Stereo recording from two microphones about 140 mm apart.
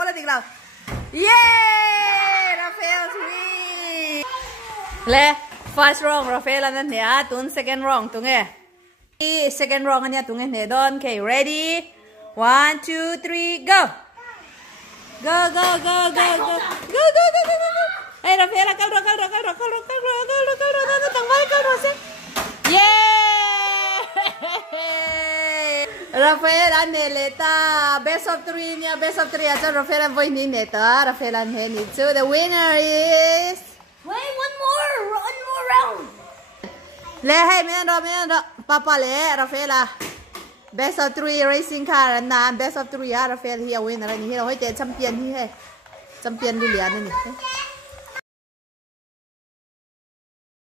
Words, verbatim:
Lên tiền nào. Yeah, Rafael three. Le, first wrong Rafael anh nhá, tún second wrong tún nghe. Second wrong anh nhá tún nghe nè don. Okay, ready? One, two, three, go. Go, go, go, go, go. Go, go, go, go, go. Hey, Rafael, calma, calma, calma, calma, calma, calma, calma, calma, tambay, calma, se. Yeah! Rafael Aneleta, best of three niya, best of three. Acha Rafael ang boy ni Neta, Rafael ang henid. So the winner is. Wait, one more, one more round. Le, hey, meron, meron, Papa le, Rafaela. Best of three racing car and nan, best of three. Ah, Rafael here winner. Ni here, hoy, te champion hi hey, champion dilian ni.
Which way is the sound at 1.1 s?
25° left (ahead or behind).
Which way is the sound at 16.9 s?
40° left (ahead or behind).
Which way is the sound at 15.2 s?
20° left (ahead or behind).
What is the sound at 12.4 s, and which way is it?
Speech, 10° left (ahead or behind).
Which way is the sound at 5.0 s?
10° right (ahead or behind).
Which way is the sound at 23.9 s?
40° left (ahead or behind).